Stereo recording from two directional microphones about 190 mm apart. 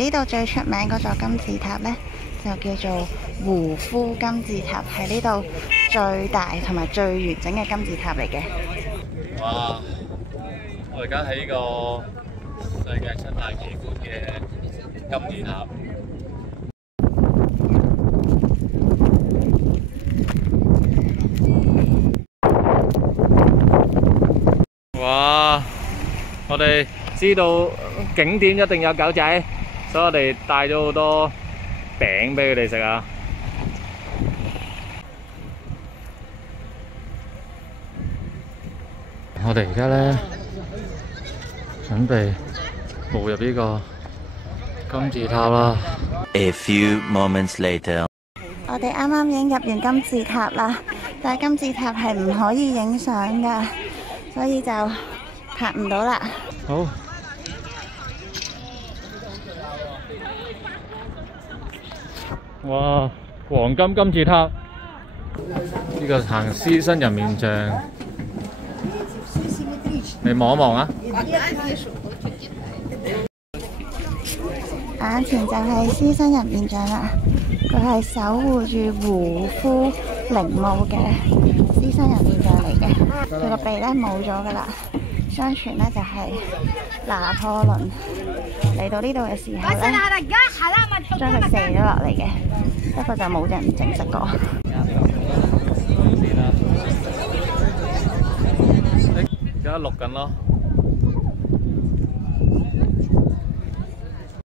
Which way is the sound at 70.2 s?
5° right (ahead or behind).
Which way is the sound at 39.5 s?
5° right (ahead or behind).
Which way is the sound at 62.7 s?
25° right (ahead or behind).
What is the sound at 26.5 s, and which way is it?
Speech, centre (ahead or behind).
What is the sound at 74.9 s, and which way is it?
A woman's voice, 10° right (ahead or behind).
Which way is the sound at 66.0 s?
Centre (ahead or behind).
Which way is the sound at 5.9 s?
5° left (ahead or behind).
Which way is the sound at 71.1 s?
55° left (ahead or behind).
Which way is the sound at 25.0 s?
5° right (ahead or behind).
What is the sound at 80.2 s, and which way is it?
A woman's voice, 10° right (ahead or behind).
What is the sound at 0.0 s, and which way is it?
A woman's voice, centre (ahead or behind).